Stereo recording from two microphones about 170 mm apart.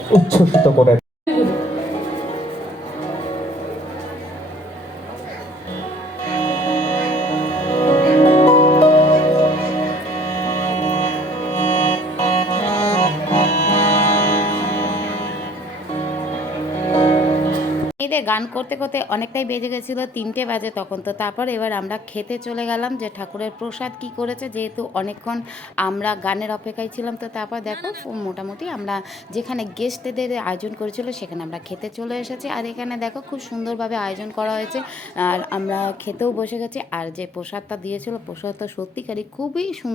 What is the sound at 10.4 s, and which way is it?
Music, 40° left (ahead or behind).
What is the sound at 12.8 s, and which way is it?
Accordion, 35° left (ahead or behind).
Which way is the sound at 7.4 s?
35° left (ahead or behind).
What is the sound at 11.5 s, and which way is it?
Music, 10° left (ahead or behind).